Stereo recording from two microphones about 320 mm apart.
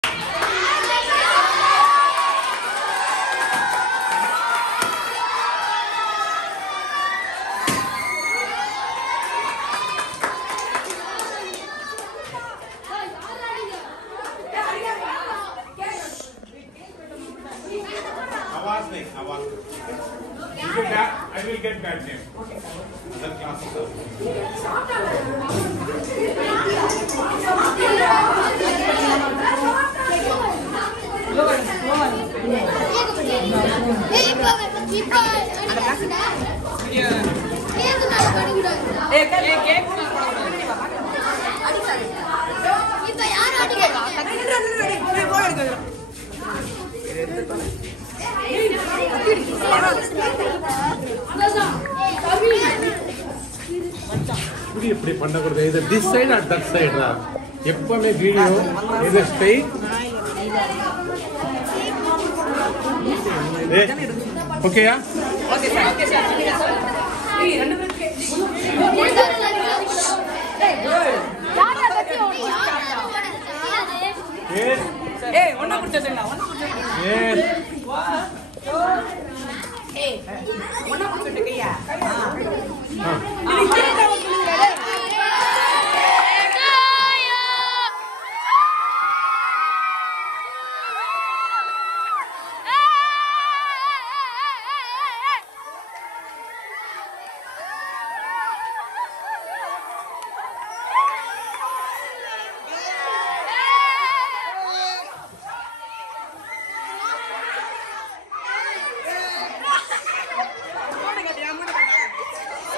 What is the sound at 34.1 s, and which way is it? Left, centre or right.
Chatter, centre.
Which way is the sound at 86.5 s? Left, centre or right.
Centre.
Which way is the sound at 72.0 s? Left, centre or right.
Centre.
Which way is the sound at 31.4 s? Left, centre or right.
Centre.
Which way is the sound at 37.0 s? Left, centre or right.
Centre.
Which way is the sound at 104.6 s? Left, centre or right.
Right.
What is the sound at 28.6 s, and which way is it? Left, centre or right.
Chatter, centre.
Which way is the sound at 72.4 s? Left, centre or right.
Centre.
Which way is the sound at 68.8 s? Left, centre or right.
Centre.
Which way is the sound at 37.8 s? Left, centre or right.
Centre.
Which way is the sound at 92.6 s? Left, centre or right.
Centre.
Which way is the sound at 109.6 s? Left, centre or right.
Centre.